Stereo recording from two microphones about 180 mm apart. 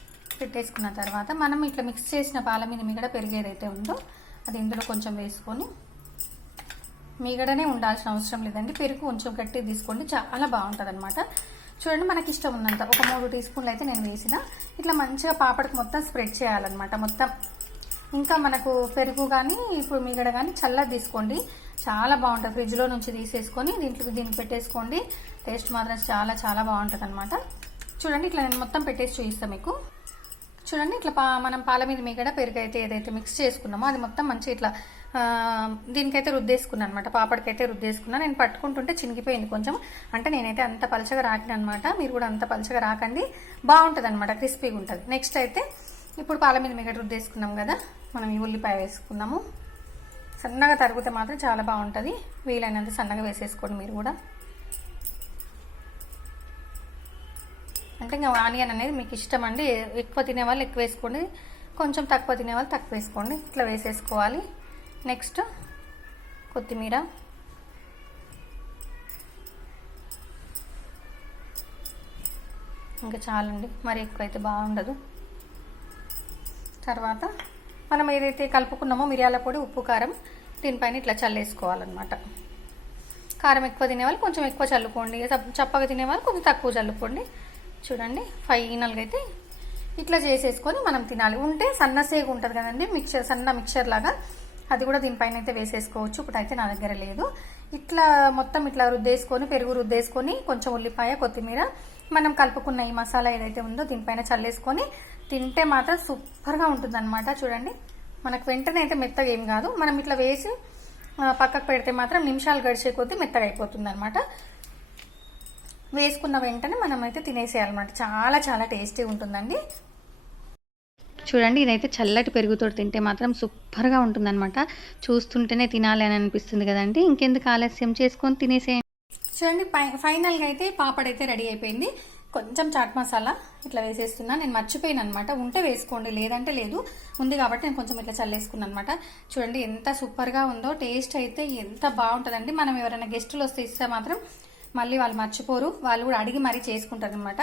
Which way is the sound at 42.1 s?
5° right (ahead or behind).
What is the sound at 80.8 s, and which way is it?
A woman's voice, 25° right (ahead or behind).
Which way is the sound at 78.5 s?
15° right (ahead or behind).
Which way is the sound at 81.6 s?
15° right (ahead or behind).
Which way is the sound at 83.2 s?
25° right (ahead or behind).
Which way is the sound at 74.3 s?
25° right (ahead or behind).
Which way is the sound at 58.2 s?
20° right (ahead or behind).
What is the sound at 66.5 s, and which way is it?
A woman's voice, centre (ahead or behind).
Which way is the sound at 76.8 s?
10° right (ahead or behind).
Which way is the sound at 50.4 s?
15° right (ahead or behind).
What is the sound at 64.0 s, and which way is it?
A woman's voice, centre (ahead or behind).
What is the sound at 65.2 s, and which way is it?
A woman's voice, 25° right (ahead or behind).